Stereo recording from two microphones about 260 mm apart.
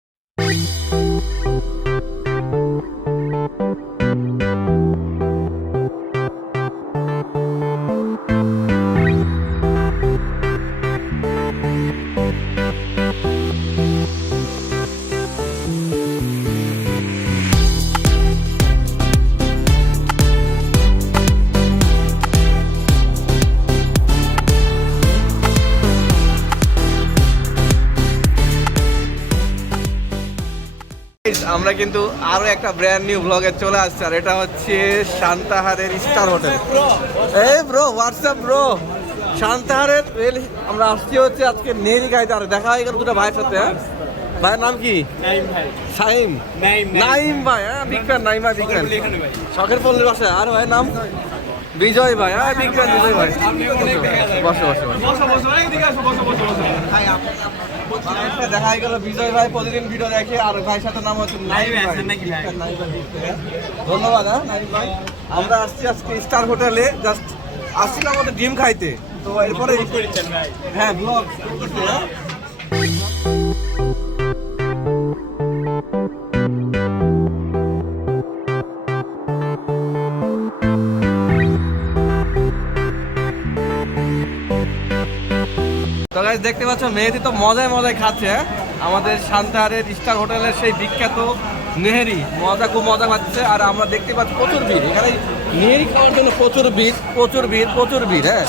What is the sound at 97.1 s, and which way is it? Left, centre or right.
A man's voice, centre.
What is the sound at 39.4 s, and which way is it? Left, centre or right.
A man's voice, centre.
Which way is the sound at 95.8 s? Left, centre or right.
Left.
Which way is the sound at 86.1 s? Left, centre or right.
Centre.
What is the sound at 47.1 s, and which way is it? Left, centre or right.
A man's voice, centre.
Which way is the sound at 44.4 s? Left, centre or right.
Centre.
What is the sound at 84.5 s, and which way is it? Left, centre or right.
Music, centre.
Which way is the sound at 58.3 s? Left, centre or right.
Centre.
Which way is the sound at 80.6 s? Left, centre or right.
Centre.